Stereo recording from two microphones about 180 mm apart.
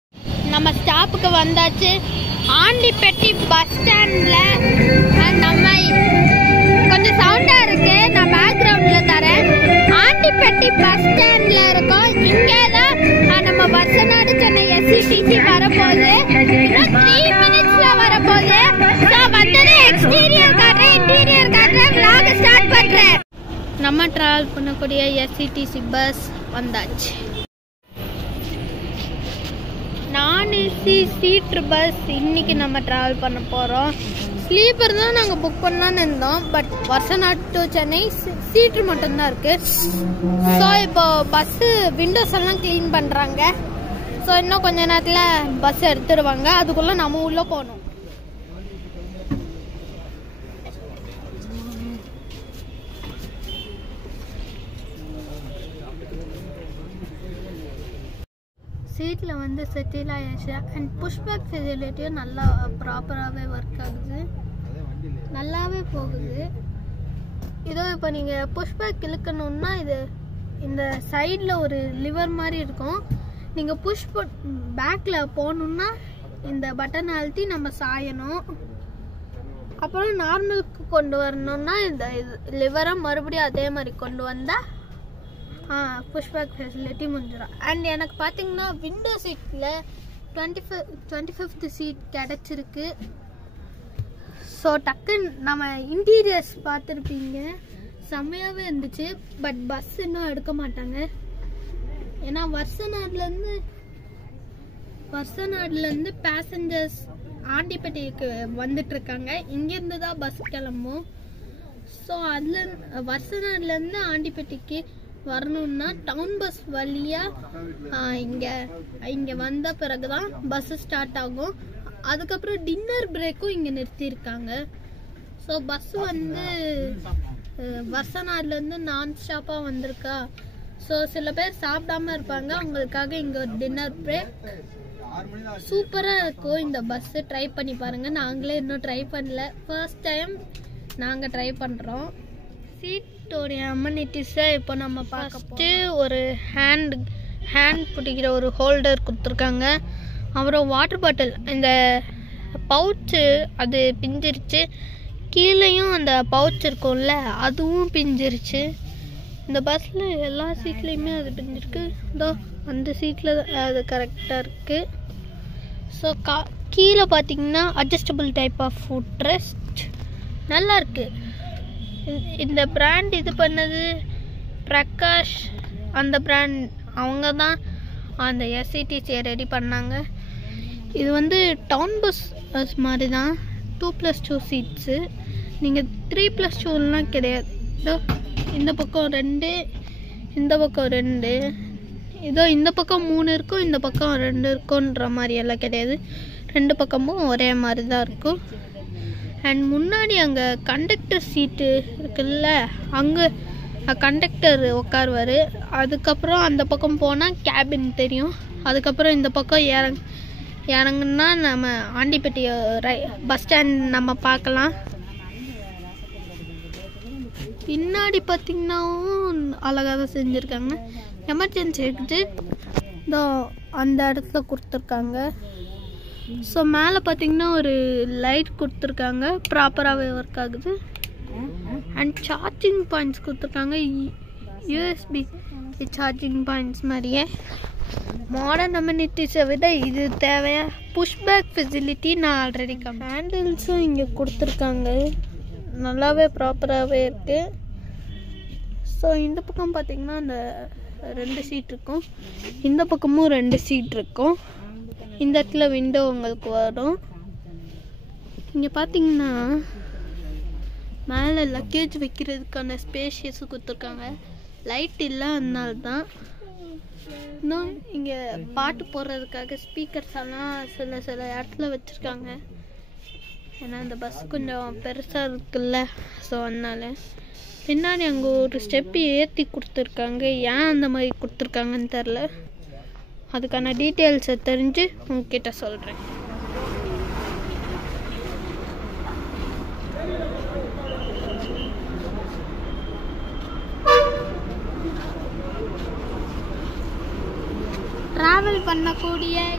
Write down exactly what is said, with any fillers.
நம்ம ஸ்டாப்புக்கு வந்தாச்சு. ஆண்டிப்பட்டி பஸ் ஸ்டாண்ட்ல நம்ம கொஞ்சம் சவுண்டா இருக்கு, நான் பேக்ரவுண்ட்ல தரேன். ஆண்டிப்பட்டி பஸ் ஸ்டாண்ட்ல இருக்கோம். இங்கதான் நம்ம வசநாடு சென்னை எஸ்சிடிசி வரப்போகுது. இன்னும் த்ரீ மினிட்ஸ்ல வரப்போகுது. வந்தது எக்ஸ்டீரியர் காட்டுறேன், இன்டீரியர் காட்டுறேன், vlog ஸ்டார்ட் பண்றேன். நம்ம டிராவல் பண்ணக்கூடிய எஸ்சிடிசி பஸ் வந்தாச்சு. நான் ஏசி சீட்ரு பஸ் இன்னைக்கு நம்ம ட்ராவல் பண்ண போகிறோம். ஸ்லீப்பர் தான் நாங்கள் புக் பண்ணலான்னு இருந்தோம், பட் வசநாடு டு சென்னை சீட்ரு மட்டும்தான் இருக்குது. ஸோ இப்போ பஸ்ஸு விண்டோஸ் எல்லாம் க்ளீன் பண்ணுறாங்க. ஸோ இன்னும் கொஞ்ச நேரத்தில் பஸ் எடுத்துடுவாங்க. அதுக்குள்ளே நம்ம உள்ளே போகணும். சீட்டில் வந்து செட்டில் ஆயிடுச்சு. அண்ட் புஷ்பேக் ஃபெசிலிட்டியும் நல்லா ப்ராப்பராகவே ஒர்க் ஆகுது, நல்லாவே போகுது. இதோ இப்போ நீங்கள் புஷ்பேக் இழுக்கணுன்னா இது இந்த சைடில் ஒரு லிவர் மாதிரி இருக்கும். நீங்கள் புஷ் பேக்கில் போகணுன்னா இந்த பட்டன் அழுத்தி நம்ம சாயணும். அப்புறம் நார்மலுக்கு கொண்டு வரணுன்னா இந்த இது லிவரை மறுபடியும் அதே மாதிரி கொண்டு வந்தால் புஷ்பேக் ஃபெசிலிட்டி முடிஞ்சிடும். அண்ட் எனக்கு பார்த்தீங்கன்னா விண்டோ சீட்டில் twenty five twenty fifth seat கிடச்சிருக்கு. ஸோ டக்குன்னு நம்ம இன்டீரியர்ஸ் பார்த்துருப்பீங்க, செம்மையாகவே இருந்துச்சு. பட் பஸ் இன்னும் எடுக்க மாட்டாங்க. ஏன்னா வசநாடுலேருந்து வசநாடுலேருந்து பேசஞ்சர்ஸ் ஆண்டிப்பட்டிக்கு வந்துட்டுருக்காங்க. இங்கேருந்து தான் பஸ் கிளம்பும். ஸோ அதில் வசநாடுலேருந்து ஆண்டிப்பட்டிக்கு வரணும்னா டவுன் பஸ் வழியாக இங்கே இங்கே வந்த பிறகு தான் பஸ்ஸு ஸ்டார்ட் ஆகும். அதுக்கப்புறம் டின்னர் பிரேக்கும் இங்கே நிறுத்தியிருக்காங்க. ஸோ பஸ் வந்து வசநாடுலேருந்து நான் ஸ்டாப்பாக வந்திருக்கா. ஸோ சில பேர் சாப்பிடாம இருப்பாங்க, அவங்களுக்காக இங்கே ஒரு டின்னர் பிரேக். சூப்பராக இருக்கும் இந்த பஸ்ஸு, ட்ரை பண்ணி பாருங்கள். நாங்களே இன்னும் ட்ரை பண்ணல, ஃபர்ஸ்ட் டைம் நாங்கள் ட்ரை பண்ணுறோம். சீட்டோடைய அம்யூனிட்டிஸை இப்போ நம்ம பார்த்துட்டு ஒரு ஹேண்ட் ஹேண்ட் பிடிக்கிற ஒரு ஹோல்டர் கொடுத்துருக்காங்க. அப்புறம் வாட்டர் பாட்டில், இந்த பவுச்சு அது பிஞ்சிருச்சு. கீழேயும் அந்த பவுச் இருக்கும்ல அதுவும் பிஞ்சிருச்சு. இந்த பஸ்ஸில் எல்லா சீட்லேயுமே அது பிஞ்சிருக்கு. இதோ அந்த சீட்டில் அது கரெக்டாக இருக்குது. ஸோ கா கீழே பார்த்தீங்கன்னா adjustable type of food rest நல்லாயிருக்கு. இந்த பிராண்ட் இது பண்ணது பிரகாஷ், அந்த பிராண்ட் அவங்க தான் அந்த எஸ்சிடிசியை ரெடி பண்ணாங்க. இது வந்து டவுன் பஸ் மாதிரி தான், டூ ப்ளஸ் டூ சீட்ஸு. நீங்கள் த்ரீ ப்ளஸ் டூலாம் கிடையாது. இதோ இந்த பக்கம் ரெண்டு, இந்த பக்கம் ரெண்டு, இதோ இந்த பக்கம் மூணு இருக்கும், இந்த பக்கம் ரெண்டு இருக்குன்ற மாதிரி எல்லாம் கிடையாது. ரெண்டு பக்கமும் ஒரே மாதிரி தான் இருக்கும். அண்ட் முன்னாடி அங்கே கண்டக்டர் சீட்டு இருக்குல்ல, அங்கே கண்டக்டர் உட்காருவார். அதுக்கப்புறம் அந்த பக்கம் போனால் கேபின் தெரியும். அதுக்கப்புறம் இந்த பக்கம் இறங் இறங்குன்னா நம்ம ஆண்டிப்பட்டி ரை பஸ் ஸ்டாண்ட் நம்ம பார்க்கலாம். பின்னாடி பார்த்திங்கன்னாவும் அழகாக தான் செஞ்சுருக்காங்க. எமர்ஜென்சி எக்ஸிட் இதோ அந்த இடத்துல கொடுத்துருக்காங்க. ஸோ மேலே பார்த்தீங்கன்னா ஒரு லைட் கொடுத்துருக்காங்க, ப்ராப்பராகவே ஒர்க் ஆகுது. அண்ட் சார்ஜிங் பாயிண்ட்ஸ் கொடுத்துருக்காங்க, யூஎஸ்பி சார்ஜிங் பாயிண்ட்ஸ் மாதிரியே. மாடர்ன் அம்யூனிட்டிஸை விட இது தேவையா? புஷ்பேக் ஃபெசிலிட்டி நான் ஆல்ரெடி கம் ஹேண்டில்ஸும் இங்கே கொடுத்துருக்காங்க, நல்லாவே ப்ராப்பராகவே இருக்குது. ஸோ இந்த பக்கம் பார்த்திங்கன்னா அந்த ரெண்டு சீட் இருக்கும், இந்த பக்கமும் ரெண்டு சீட் இருக்கும். இந்த இடத்துல விண்டோ உங்களுக்கு வரும். இங்கே பார்த்தீங்கன்னா மேலே லக்கேஜ் வைக்கிறதுக்கான ஸ்பேஷியஸும் கொடுத்துருக்காங்க. லைட் இல்லை, அதனால தான். இன்னும் இங்கே பாட்டு போடுறதுக்காக ஸ்பீக்கர்ஸ் எல்லாம் சில சில இடத்துல வச்சுருக்காங்க. ஏன்னா இந்த பஸ் கொஞ்சம் பெருசாக இருக்குல்ல, ஸோ அதனால. பின்னாடி அங்கே ஒரு ஸ்டெப்பு ஏற்றி கொடுத்துருக்காங்க. ஏன் அந்த மாதிரி கொடுத்துருக்காங்கன்னு தெரில. அதுக்கான டீட்டெயில்ஸை தெரிஞ்சு உங்ககிட்ட சொல்கிறேன். ட்ராவல் பண்ணக்கூடிய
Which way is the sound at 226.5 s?
10° left (ahead or behind).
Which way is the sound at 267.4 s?
10° left (ahead or behind).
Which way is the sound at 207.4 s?
10° left (ahead or behind).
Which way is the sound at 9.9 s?
5° left (ahead or behind).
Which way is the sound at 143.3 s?
15° left (ahead or behind).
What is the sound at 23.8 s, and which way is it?
Speech, 5° left (ahead or behind).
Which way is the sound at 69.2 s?
5° left (ahead or behind).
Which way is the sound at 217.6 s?
Centre (ahead or behind).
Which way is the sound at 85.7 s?
10° left (ahead or behind).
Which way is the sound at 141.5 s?
30° left (ahead or behind).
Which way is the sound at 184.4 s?
10° left (ahead or behind).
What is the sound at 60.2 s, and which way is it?
Speech, centre (ahead or behind).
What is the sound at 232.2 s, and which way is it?
Speech, 5° left (ahead or behind).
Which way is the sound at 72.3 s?
5° left (ahead or behind).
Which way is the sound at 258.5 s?
25° left (ahead or behind).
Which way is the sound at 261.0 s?
20° left (ahead or behind).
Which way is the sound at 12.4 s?
5° left (ahead or behind).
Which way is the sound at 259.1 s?
10° left (ahead or behind).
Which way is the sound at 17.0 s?
5° left (ahead or behind).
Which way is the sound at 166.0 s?
20° left (ahead or behind).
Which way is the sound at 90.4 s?
20° right (ahead or behind).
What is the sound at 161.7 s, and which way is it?
A woman's voice, 10° left (ahead or behind).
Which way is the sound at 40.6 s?
5° left (ahead or behind).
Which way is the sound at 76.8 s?
5° left (ahead or behind).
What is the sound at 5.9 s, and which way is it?
Music, 55° right (ahead or behind).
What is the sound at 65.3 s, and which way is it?
Speech, 35° left (ahead or behind).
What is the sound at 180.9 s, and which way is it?
A woman's voice, 25° left (ahead or behind).